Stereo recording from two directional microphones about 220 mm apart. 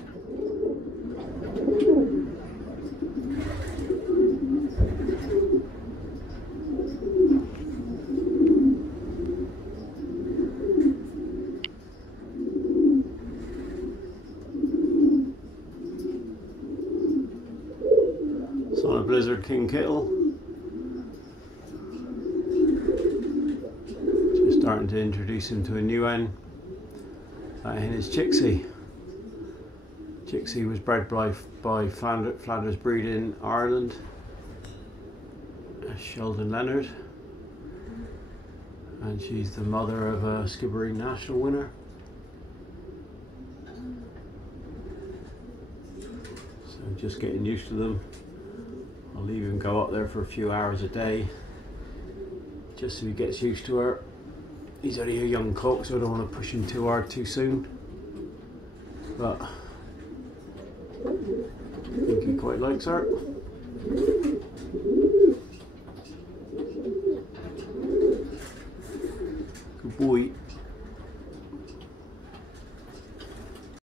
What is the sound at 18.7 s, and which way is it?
Speech, 20° left (ahead or behind).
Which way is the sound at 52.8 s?
20° left (ahead or behind).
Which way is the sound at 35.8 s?
10° left (ahead or behind).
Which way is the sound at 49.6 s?
25° left (ahead or behind).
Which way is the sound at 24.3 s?
15° left (ahead or behind).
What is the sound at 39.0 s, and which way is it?
Speech, 10° left (ahead or behind).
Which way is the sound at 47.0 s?
25° left (ahead or behind).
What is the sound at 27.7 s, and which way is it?
Speech, 15° left (ahead or behind).